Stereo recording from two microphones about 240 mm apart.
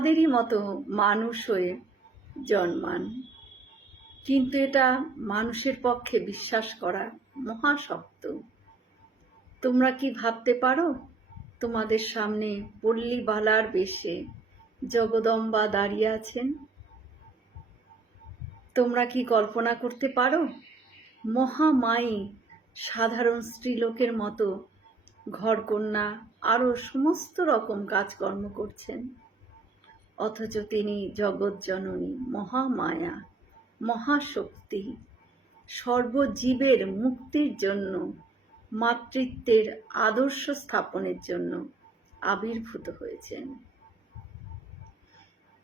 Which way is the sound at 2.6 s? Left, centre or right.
Centre.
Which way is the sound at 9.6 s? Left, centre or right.
Centre.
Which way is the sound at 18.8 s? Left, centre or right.
Centre.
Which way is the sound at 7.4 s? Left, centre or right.
Left.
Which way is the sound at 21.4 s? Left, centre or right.
Centre.